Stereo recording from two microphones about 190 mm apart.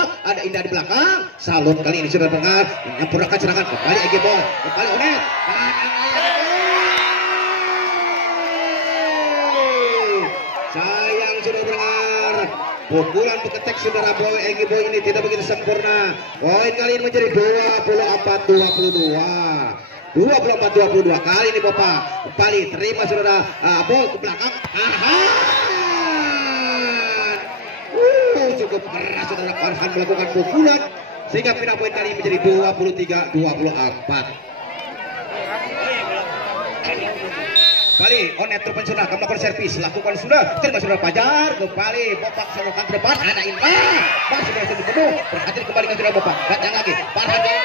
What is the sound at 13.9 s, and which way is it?
A man's voice, 65° right (ahead or behind).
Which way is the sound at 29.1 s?
60° right (ahead or behind).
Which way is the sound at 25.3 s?
65° right (ahead or behind).